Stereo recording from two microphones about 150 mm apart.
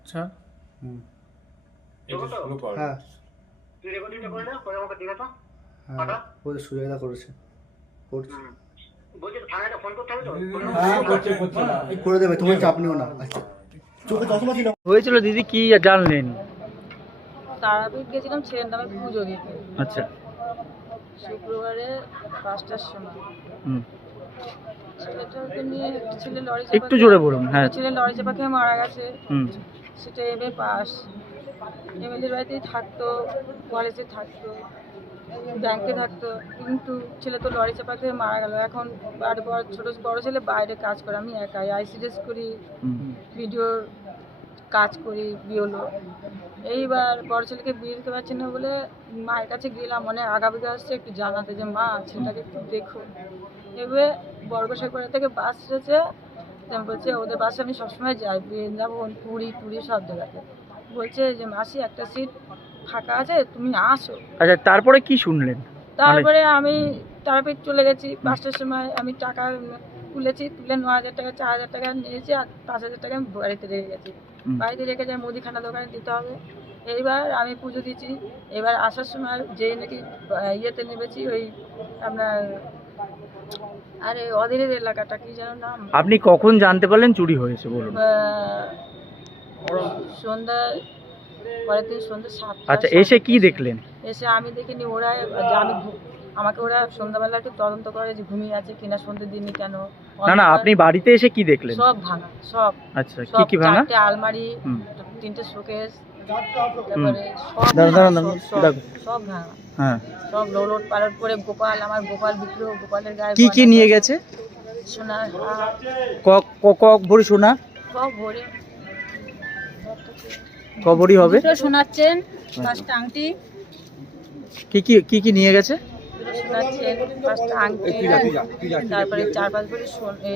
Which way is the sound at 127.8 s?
40° left (ahead or behind).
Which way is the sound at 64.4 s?
15° right (ahead or behind).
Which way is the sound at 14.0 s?
10° right (ahead or behind).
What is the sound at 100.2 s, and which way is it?
Speech, 10° right (ahead or behind).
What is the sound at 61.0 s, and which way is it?
Speech, 55° right (ahead or behind).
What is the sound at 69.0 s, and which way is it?
Speech, 45° right (ahead or behind).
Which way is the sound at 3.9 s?
5° left (ahead or behind).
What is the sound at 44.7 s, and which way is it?
Speech, 45° right (ahead or behind).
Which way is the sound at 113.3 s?
15° left (ahead or behind).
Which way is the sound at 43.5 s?
10° right (ahead or behind).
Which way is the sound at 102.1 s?
15° right (ahead or behind).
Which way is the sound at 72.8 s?
55° right (ahead or behind).